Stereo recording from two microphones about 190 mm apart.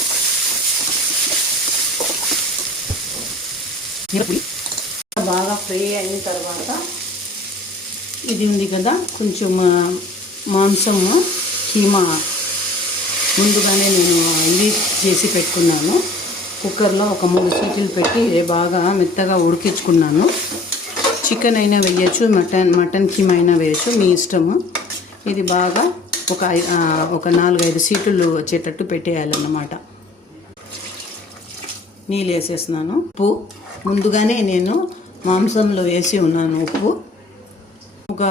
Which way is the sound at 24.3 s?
40° left (ahead or behind).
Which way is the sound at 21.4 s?
45° left (ahead or behind).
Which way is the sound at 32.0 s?
35° left (ahead or behind).